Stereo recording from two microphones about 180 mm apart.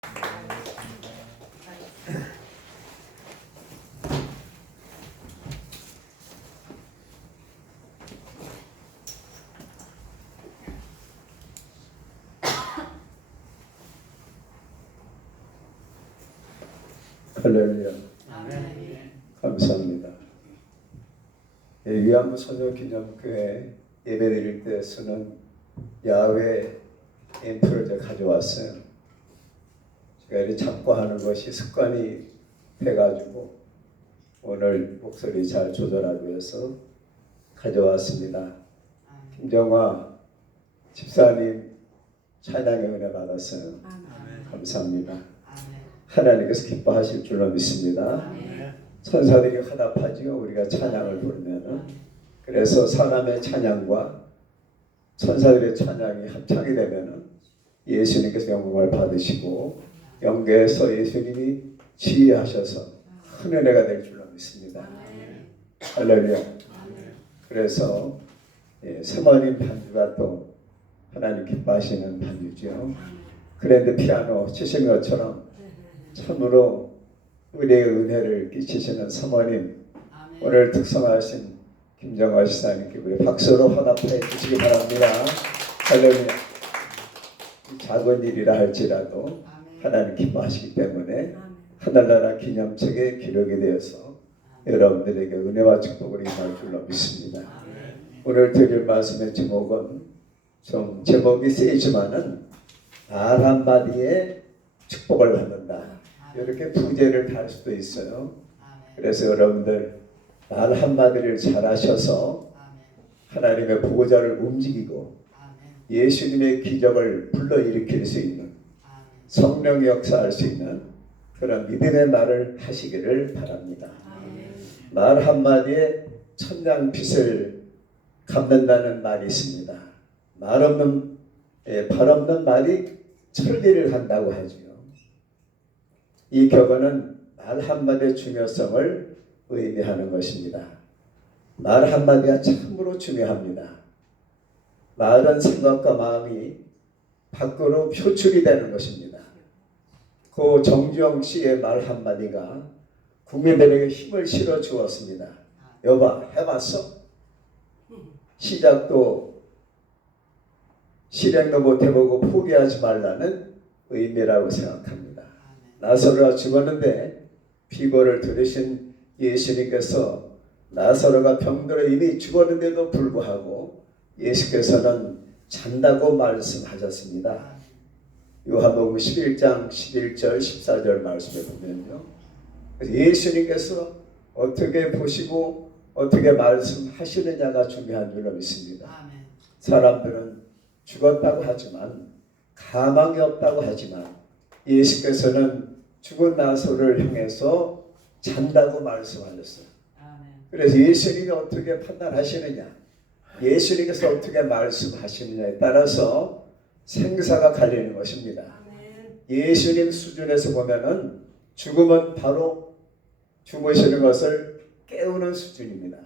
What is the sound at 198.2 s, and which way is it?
A man's voice, 50° left (ahead or behind).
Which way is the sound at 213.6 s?
50° left (ahead or behind).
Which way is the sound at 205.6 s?
45° left (ahead or behind).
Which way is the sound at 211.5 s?
45° left (ahead or behind).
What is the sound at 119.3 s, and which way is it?
A man's voice, 45° left (ahead or behind).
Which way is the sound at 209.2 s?
50° left (ahead or behind).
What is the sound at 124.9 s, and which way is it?
A man's voice, 55° left (ahead or behind).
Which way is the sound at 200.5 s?
45° left (ahead or behind).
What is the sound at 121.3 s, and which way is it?
A man's voice, 50° left (ahead or behind).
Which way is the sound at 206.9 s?
50° left (ahead or behind).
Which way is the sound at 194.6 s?
50° left (ahead or behind).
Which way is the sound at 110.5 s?
50° left (ahead or behind).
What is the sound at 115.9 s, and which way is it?
A man's voice, 50° left (ahead or behind).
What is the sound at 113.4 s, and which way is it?
A man's voice, 50° left (ahead or behind).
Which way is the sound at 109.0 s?
50° left (ahead or behind).